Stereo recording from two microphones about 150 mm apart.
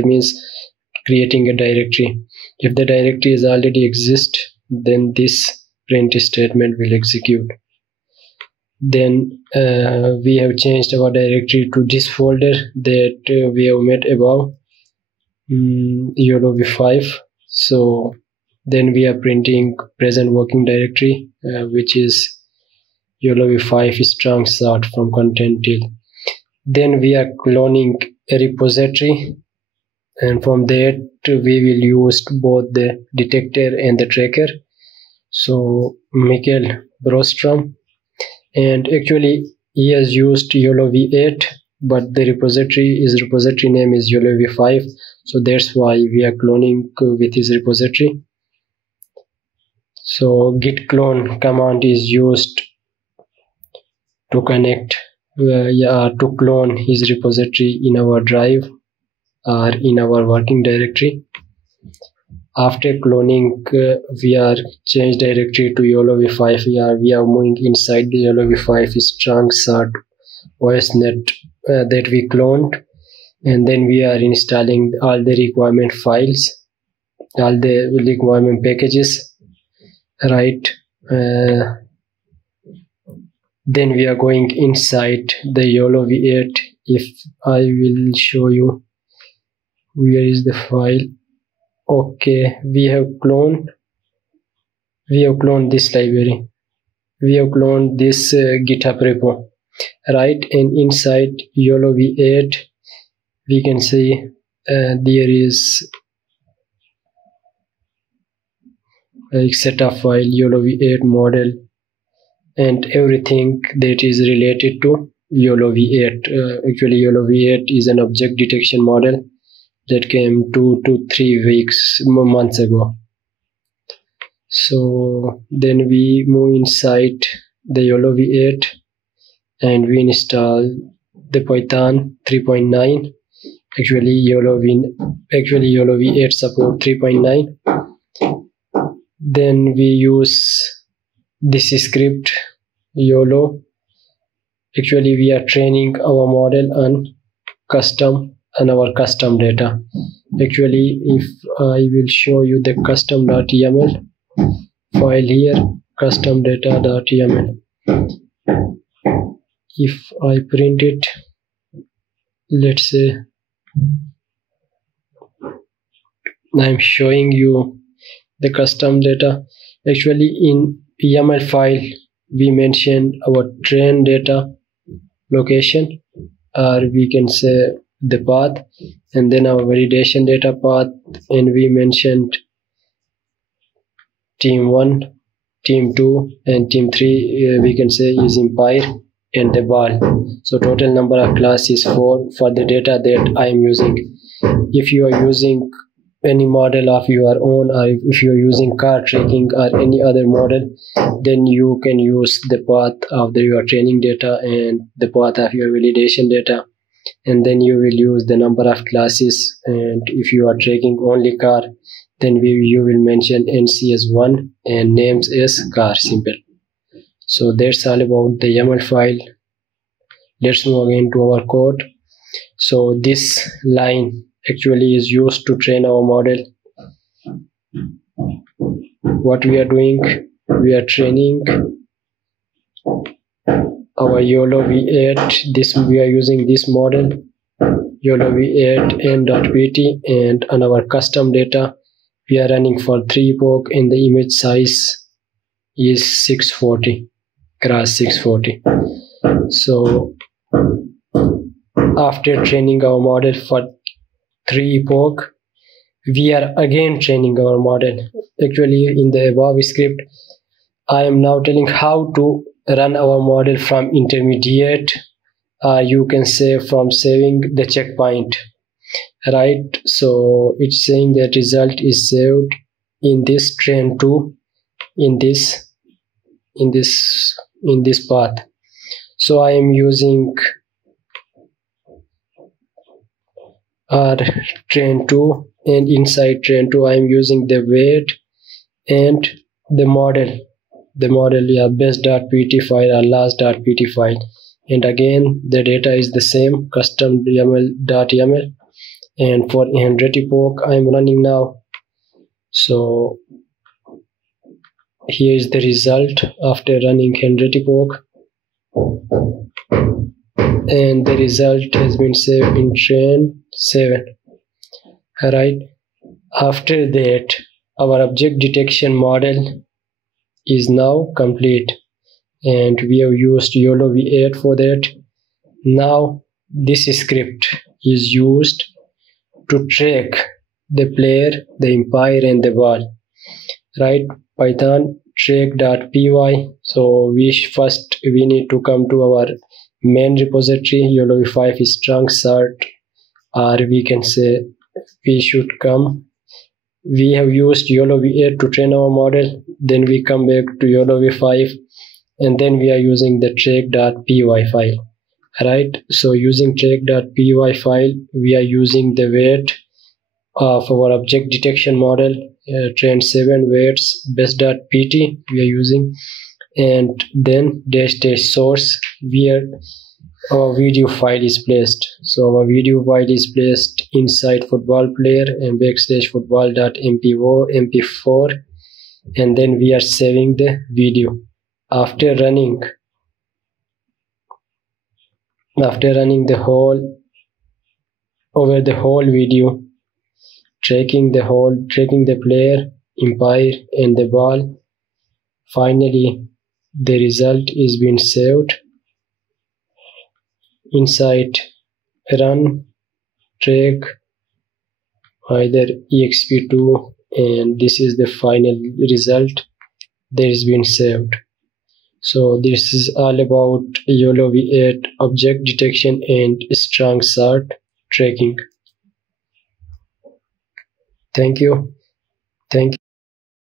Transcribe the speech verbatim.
means creating a directory. If the directory is already exist, then this print statement will execute. Then uh, we have changed our directory to this folder that uh, we have made above, um, U D O V five. So then we are printing present working directory, uh, which is U D O V five strong start from content till. Then we are cloning a repository, and from that we will use both the detector and the tracker. So Michael Brostrom, and actually he has used U D O V eight, but the repository his repository name is U D O V five, so that's why we are cloning with his repository. So git clone command is used to connect uh, yeah, to clone his repository in our drive or in our working directory. After cloning, uh, we are change directory to U D O V five. We are we are moving inside the U D O V five strong start O S net uh, that we cloned, and then we are installing all the requirement files, all the requirement packages, right? Uh, then we are going inside the U D O V eight. If I will show you where is the file. Okay, we have cloned we have cloned this library, we have cloned this uh, GitHub repo, right? And inside U D O V eight we can see uh, there is like setup file, U D O V eight model, and everything that is related to U D O V eight. Uh, actually U D O V eight is an object detection model that came two to three weeks months ago. So then we move inside the U D O V eight and we install the Python three point nine. Actually U D O V actually U D O V eight support three point nine. Then we use this script YOLO. Actually we are training our model on custom and our custom data. Actually if I will show you the custom.yaml file here, custom data.yaml, if I print it, let's say I'm showing you the custom data. Actually in YAML file we mentioned our train data location, or we can say the path, and then our validation data path, and we mentioned team one, team two, and team three uh, we can say is Empire and the ball. So total number of class is four for the data that I am using. If you are using any model of your own, or if you are using car tracking or any other model, then you can use the path of the, your training data and the path of your validation data, and then you will use the number of classes. And if you are tracking only car, then we, you will mention N C S one and names as car, simple. So that's all about the YAML file. Let's move again to our code. So this line actually is used to train our model. What we are doing, we are training our YOLO V eight. This we are using this model YOLO V eight n.pt, and on our custom data we are running for three epoch, and the image size is six forty, cross six forty. So after training our model for three epoch, we are again training our model. Actually, in the above script, I am now telling how to run our model from intermediate, uh, you can say from saving the checkpoint, right? So it's saying that result is saved in this train to in this in this in this path. So I am using our train two, and inside train two I am using the weight and the model the model yeah best.pt file or last.pt file, and again the data is the same, custom yaml.yaml, and for one hundred epoch I am running now. So here is the result after running one hundred epoch, and the result has been saved in train seven. Right, after that our object detection model is now complete, and we have used YOLO V eight for that. Now this script is used to track the player, the umpire, and the ball. Right, Python track.py. So we first we need to come to our main repository YOLO V five is trunk cert, or we can say we should come we have used YOLO V eight to train our model, then we come back to YOLO V five, and then we are using the track.py file. Right, so using track.py file we are using the weight of our object detection model, uh, train seven weights best.pt we are using, and then dash dash source where our video file is placed. So our video file is placed inside football player and backslash football.m p four, and then we are saving the video. After running after running the whole over the whole video, tracking the whole tracking the player, umpire, and the ball, finally the result is being saved inside run track either E X P two, and this is the final result that is been saved. So this is all about YOLO V eight object detection and strong sort tracking. Thank you. Thank you.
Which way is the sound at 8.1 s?
40° left (ahead or behind).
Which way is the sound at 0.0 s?
40° left (ahead or behind).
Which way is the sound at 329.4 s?
35° left (ahead or behind).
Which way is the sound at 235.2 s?
35° left (ahead or behind).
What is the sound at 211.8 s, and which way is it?
Speech, 30° left (ahead or behind).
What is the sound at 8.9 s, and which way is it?
Speech, 40° left (ahead or behind).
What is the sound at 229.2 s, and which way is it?
Speech, 30° left (ahead or behind).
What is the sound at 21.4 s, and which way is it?
Clicking, 35° left (ahead or behind).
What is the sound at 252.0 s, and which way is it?
Speech, 30° left (ahead or behind).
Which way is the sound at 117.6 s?
40° left (ahead or behind).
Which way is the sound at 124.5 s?
35° left (ahead or behind).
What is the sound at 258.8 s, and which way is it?
Speech, 30° left (ahead or behind).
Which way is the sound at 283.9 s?
35° left (ahead or behind).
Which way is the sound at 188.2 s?
40° left (ahead or behind).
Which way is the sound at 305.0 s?
40° left (ahead or behind).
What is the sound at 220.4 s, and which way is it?
Speech, 30° left (ahead or behind).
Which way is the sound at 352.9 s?
35° left (ahead or behind).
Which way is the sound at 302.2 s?
40° left (ahead or behind).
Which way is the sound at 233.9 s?
30° left (ahead or behind).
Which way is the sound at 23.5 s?
40° left (ahead or behind).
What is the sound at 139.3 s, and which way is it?
Speech, 35° left (ahead or behind).